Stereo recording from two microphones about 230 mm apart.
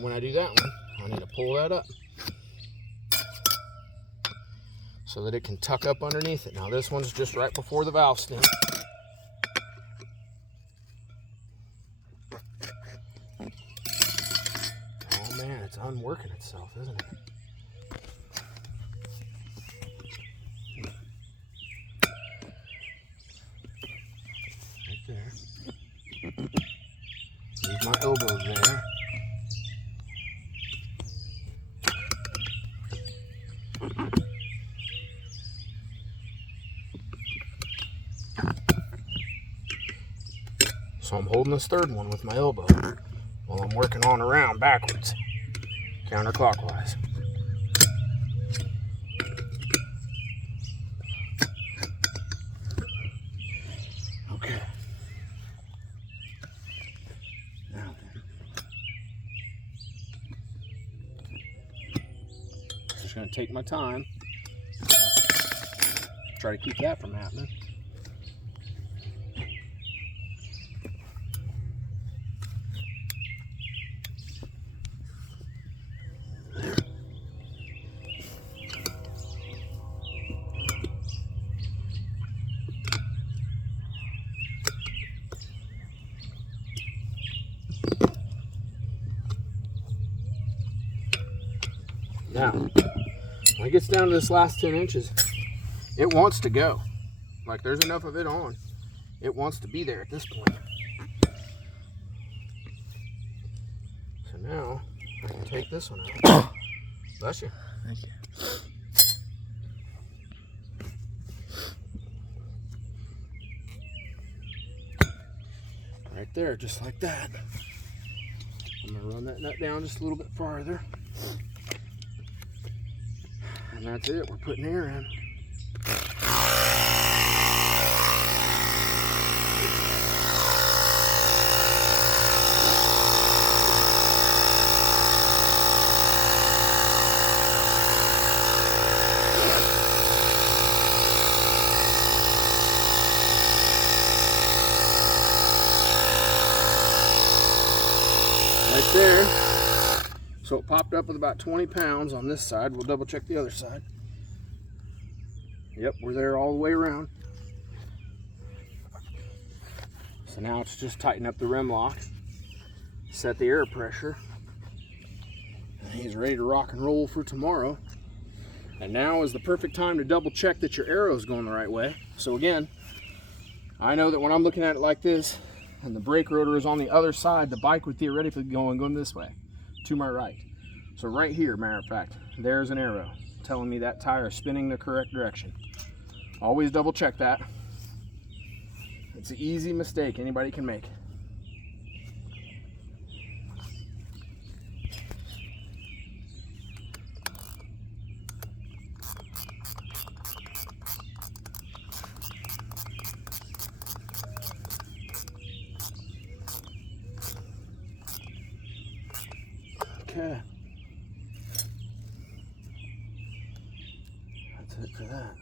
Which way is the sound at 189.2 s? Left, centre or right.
Right.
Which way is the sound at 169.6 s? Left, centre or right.
Right.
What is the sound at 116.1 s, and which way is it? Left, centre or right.
Speech, right.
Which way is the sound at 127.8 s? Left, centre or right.
Centre.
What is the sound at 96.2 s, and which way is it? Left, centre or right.
Speech, centre.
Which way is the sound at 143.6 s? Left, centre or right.
Centre.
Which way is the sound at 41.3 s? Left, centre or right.
Centre.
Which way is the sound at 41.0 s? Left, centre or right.
Centre.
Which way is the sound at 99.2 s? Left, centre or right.
Centre.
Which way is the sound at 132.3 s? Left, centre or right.
Centre.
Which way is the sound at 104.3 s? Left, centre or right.
Right.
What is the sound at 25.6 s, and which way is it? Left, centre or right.
Music, right.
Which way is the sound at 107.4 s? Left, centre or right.
Centre.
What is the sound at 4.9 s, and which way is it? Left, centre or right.
Speech, right.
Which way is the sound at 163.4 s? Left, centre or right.
Centre.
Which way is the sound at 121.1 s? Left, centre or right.
Centre.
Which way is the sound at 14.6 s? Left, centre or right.
Centre.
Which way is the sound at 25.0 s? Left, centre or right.
Right.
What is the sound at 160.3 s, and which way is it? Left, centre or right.
Speech, right.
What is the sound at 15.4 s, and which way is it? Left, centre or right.
Cutlery, centre.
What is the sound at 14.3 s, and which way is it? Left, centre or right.
Coin, centre.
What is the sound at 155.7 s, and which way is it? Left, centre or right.
Speech, centre.